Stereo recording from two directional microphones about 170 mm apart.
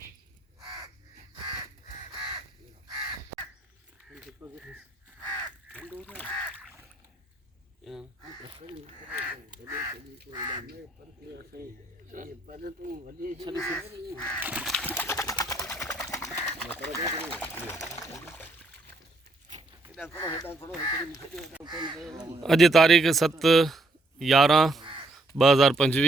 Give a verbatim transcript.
अज तारीख़ सत यारहं ॿ हज़ार पंजवीह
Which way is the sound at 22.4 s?
Centre (ahead or behind).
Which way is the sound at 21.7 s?
25° right (ahead or behind).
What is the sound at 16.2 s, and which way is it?
Pigeon, 5° left (ahead or behind).